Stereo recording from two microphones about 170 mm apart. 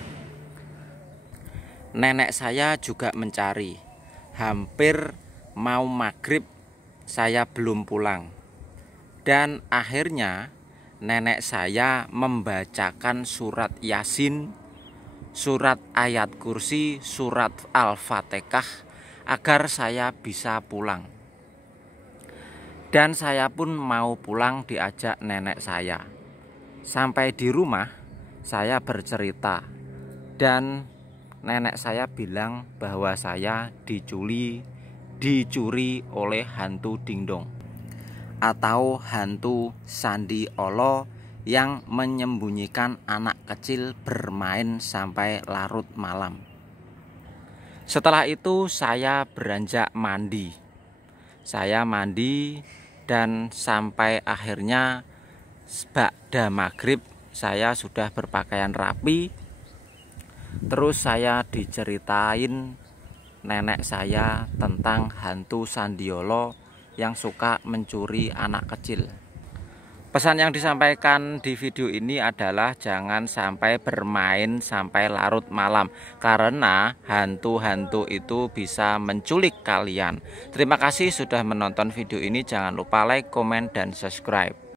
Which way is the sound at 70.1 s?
10° right (ahead or behind).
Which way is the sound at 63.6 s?
15° left (ahead or behind).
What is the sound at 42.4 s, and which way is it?
Speech, 15° left (ahead or behind).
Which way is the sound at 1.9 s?
Centre (ahead or behind).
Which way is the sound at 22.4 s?
10° left (ahead or behind).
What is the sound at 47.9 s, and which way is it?
Speech, 5° right (ahead or behind).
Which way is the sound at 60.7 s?
10° left (ahead or behind).